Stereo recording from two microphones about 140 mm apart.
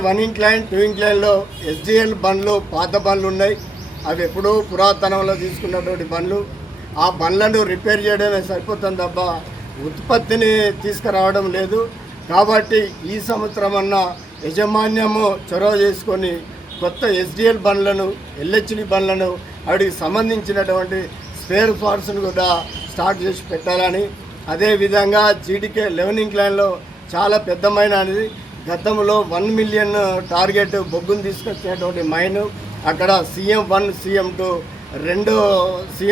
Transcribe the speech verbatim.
One incline two ఇంక్లైన్లో SDL బండ్లు పాత బండ్లు ఉన్నాయి. అవి ఎప్పుడూ పురాతనంలో తీసుకున్నటువంటి బండ్లు. ఆ బండ్లను రిపేర్ చేయడమే సరిపోతుంది తప్ప ఉత్పత్తిని తీసుకురావడం లేదు. కాబట్టి ఈ సంవత్సరం అన్న యజమాన్యము చొరవ చేసుకొని కొత్త ఎస్డిఎల్ బండ్లను, ఎల్హెచ్డి బండ్లను, వాటికి సంబంధించినటువంటి స్పేర్ పార్ట్స్ను కూడా స్టార్ట్ చేసి పెట్టాలని, అదేవిధంగా జీడీకే లెవెన్ ఇంక్లైన్లో చాలా పెద్ద మైన్ అనేది గతంలో వన్ మిలియన్ టార్గెట్ బొగ్గును తీసుకొచ్చేటువంటి మైన్. అక్కడ సీఎం వన్ సీఎం టూ రెండు సీఎం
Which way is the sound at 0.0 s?
5° left (ahead or behind).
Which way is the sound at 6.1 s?
Centre (ahead or behind).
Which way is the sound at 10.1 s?
Centre (ahead or behind).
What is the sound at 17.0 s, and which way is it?
A man's voice, centre (ahead or behind).